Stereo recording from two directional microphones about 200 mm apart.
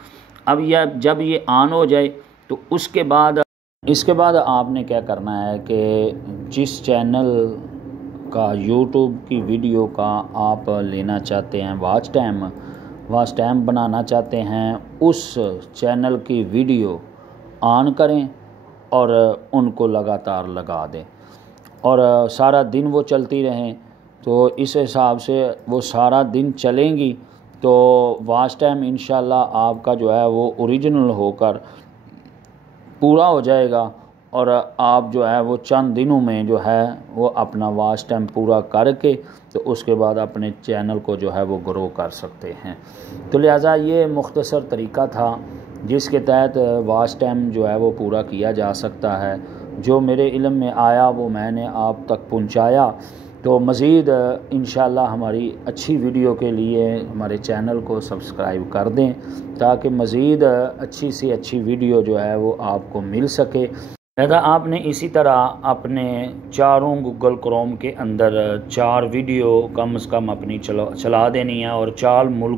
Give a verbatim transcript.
अब यह जब ये ऑन हो जाए तो उसके बाद इसके बाद आपने क्या करना है कि जिस चैनल का यूट्यूब की वीडियो का आप लेना चाहते हैं वॉच टाइम वॉच टाइम बनाना चाहते हैं, उस चैनल की वीडियो ऑन करें और उनको लगातार लगा दें और सारा दिन वो चलती रहें। तो इस हिसाब से वो सारा दिन चलेंगी तो वॉच टाइम इंशाल्लाह आपका जो है वो ओरिजिनल होकर पूरा हो जाएगा और आप जो है वो चंद दिनों में जो है वो अपना वॉच टाइम पूरा करके तो उसके बाद अपने चैनल को जो है वो ग्रो कर सकते हैं। तो लिहाजा ये मुख्तसर तरीका था जिसके तहत वॉच टाइम जो है वो पूरा किया जा सकता है। जो मेरे इल्म में आया वो मैंने आप तक पहुंचाया। तो मज़ीद इंशाल्लाह हमारी अच्छी वीडियो के लिए हमारे चैनल को सब्सक्राइब कर दें ताकि मज़ीद अच्छी से अच्छी वीडियो जो है वो आपको मिल सके। लिहाजा आपने इसी तरह अपने चारों गूगल क्रोम के अंदर चार वीडियो कम से कम अपनी चला चला देनी है और चार मुल्क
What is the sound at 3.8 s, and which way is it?
Speech, 25° right (ahead or behind).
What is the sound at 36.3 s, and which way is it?
Speech, 25° right (ahead or behind).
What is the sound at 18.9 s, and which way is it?
Speech, 30° right (ahead or behind).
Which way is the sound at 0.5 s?
5° right (ahead or behind).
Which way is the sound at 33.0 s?
30° right (ahead or behind).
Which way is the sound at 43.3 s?
20° right (ahead or behind).